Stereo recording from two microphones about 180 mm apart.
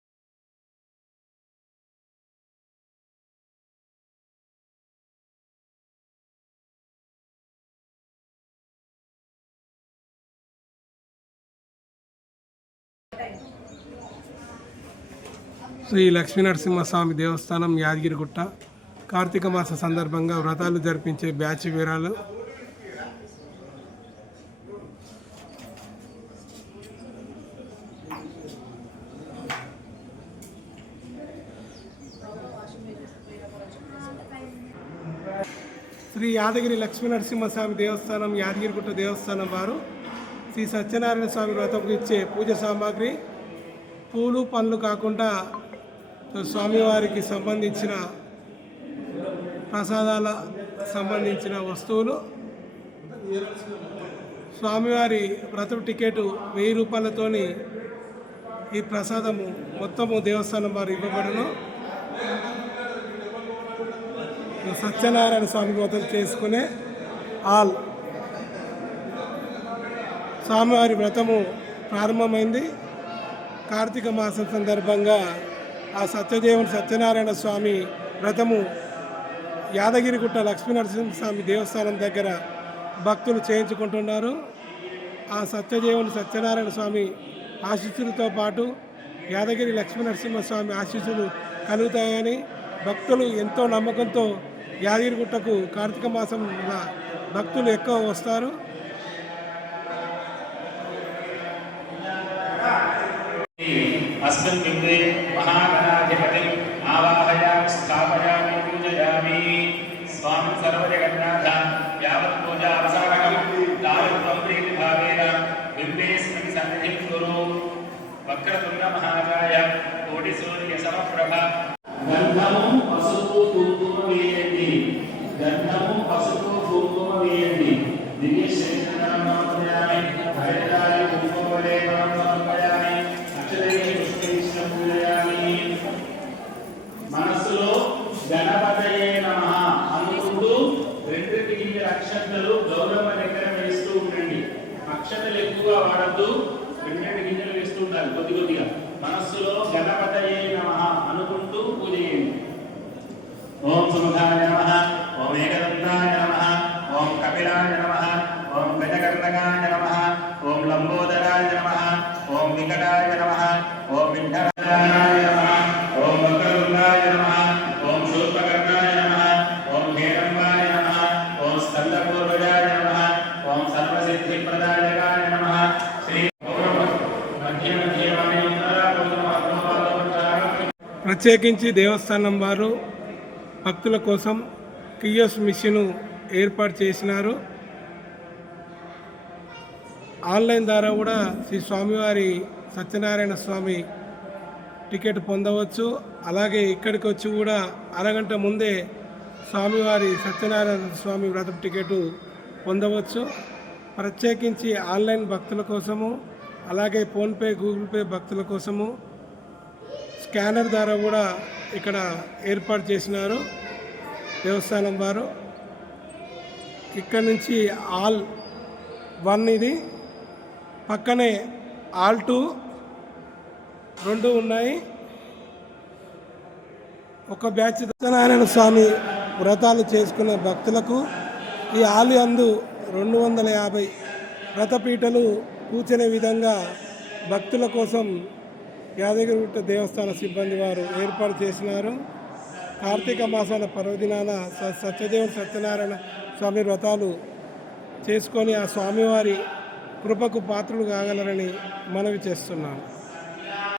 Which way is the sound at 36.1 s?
5° left (ahead or behind).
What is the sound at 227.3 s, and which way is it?
A man's voice, 10° left (ahead or behind).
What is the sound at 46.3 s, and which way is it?
A man's voice, 5° left (ahead or behind).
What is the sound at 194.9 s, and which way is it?
A man's voice, 5° left (ahead or behind).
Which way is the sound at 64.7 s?
10° left (ahead or behind).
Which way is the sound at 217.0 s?
10° left (ahead or behind).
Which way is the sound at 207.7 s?
5° left (ahead or behind).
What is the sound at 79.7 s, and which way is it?
A man's voice, centre (ahead or behind).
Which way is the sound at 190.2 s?
5° left (ahead or behind).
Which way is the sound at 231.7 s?
20° left (ahead or behind).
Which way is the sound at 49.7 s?
5° left (ahead or behind).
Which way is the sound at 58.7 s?
5° left (ahead or behind).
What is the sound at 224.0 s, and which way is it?
A man's voice, 5° left (ahead or behind).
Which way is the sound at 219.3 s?
10° left (ahead or behind).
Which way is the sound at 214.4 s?
5° left (ahead or behind).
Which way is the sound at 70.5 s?
5° left (ahead or behind).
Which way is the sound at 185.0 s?
5° left (ahead or behind).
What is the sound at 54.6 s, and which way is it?
A man's voice, 5° left (ahead or behind).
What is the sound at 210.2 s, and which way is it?
A man's voice, 5° left (ahead or behind).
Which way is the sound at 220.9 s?
Centre (ahead or behind).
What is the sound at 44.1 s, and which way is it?
A man's voice, 5° left (ahead or behind).